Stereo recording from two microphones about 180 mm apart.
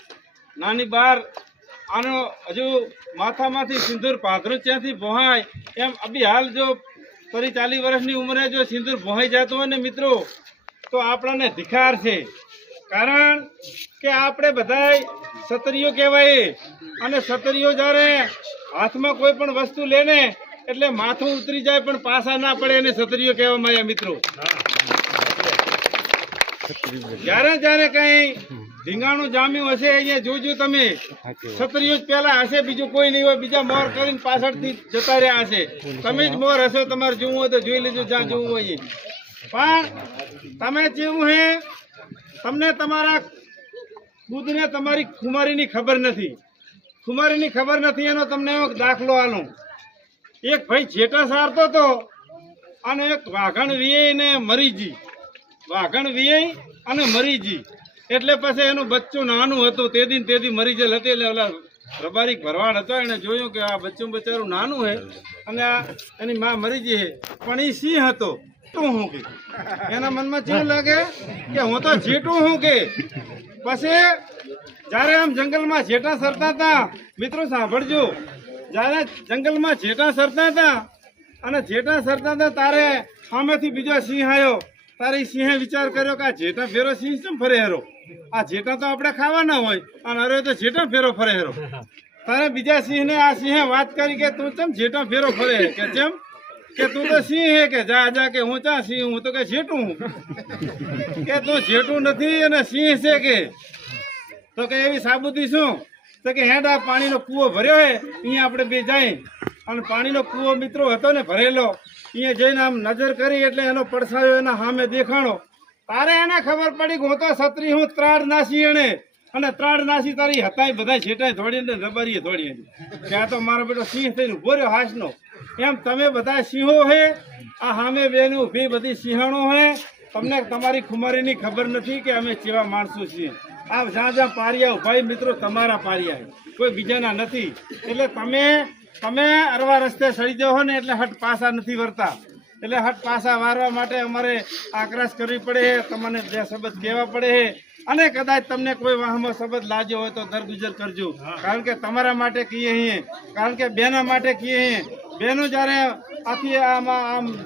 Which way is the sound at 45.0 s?
10° right (ahead or behind).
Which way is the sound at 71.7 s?
Centre (ahead or behind).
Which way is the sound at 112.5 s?
10° right (ahead or behind).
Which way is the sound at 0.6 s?
10° right (ahead or behind).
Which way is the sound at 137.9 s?
Centre (ahead or behind).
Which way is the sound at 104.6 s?
10° right (ahead or behind).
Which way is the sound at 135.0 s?
20° right (ahead or behind).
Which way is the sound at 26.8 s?
10° right (ahead or behind).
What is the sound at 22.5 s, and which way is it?
A man's voice, 10° right (ahead or behind).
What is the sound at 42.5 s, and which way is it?
A man's voice, 10° right (ahead or behind).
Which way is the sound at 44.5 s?
5° right (ahead or behind).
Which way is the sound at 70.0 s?
15° right (ahead or behind).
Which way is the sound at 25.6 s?
50° left (ahead or behind).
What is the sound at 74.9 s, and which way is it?
A man's voice, 5° right (ahead or behind).